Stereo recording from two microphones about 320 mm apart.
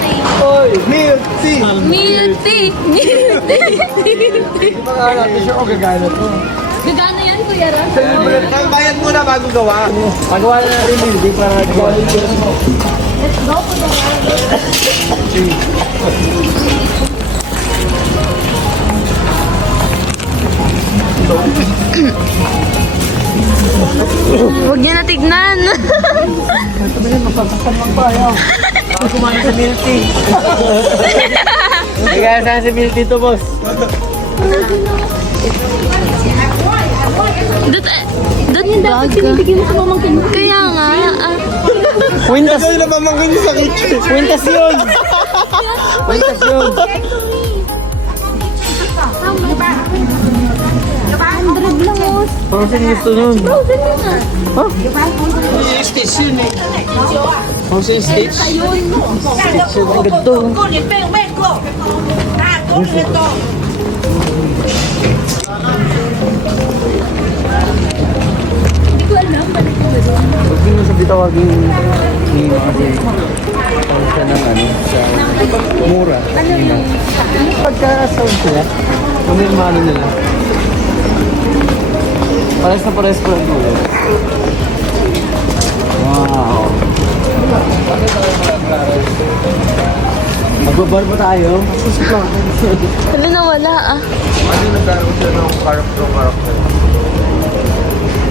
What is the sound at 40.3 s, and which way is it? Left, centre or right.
Children playing, centre.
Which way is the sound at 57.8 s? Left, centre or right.
Centre.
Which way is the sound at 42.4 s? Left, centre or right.
Centre.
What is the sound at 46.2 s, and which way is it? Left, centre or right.
Speech, centre.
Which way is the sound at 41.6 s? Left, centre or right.
Centre.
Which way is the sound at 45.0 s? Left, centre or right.
Centre.